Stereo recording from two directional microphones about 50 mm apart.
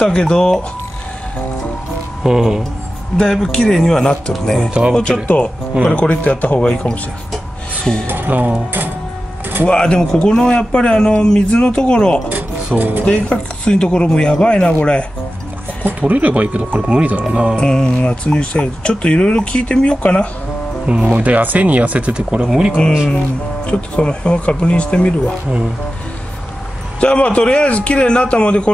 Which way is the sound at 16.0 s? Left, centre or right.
Right.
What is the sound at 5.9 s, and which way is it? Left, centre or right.
Speech, left.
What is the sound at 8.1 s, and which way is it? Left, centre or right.
Speech, right.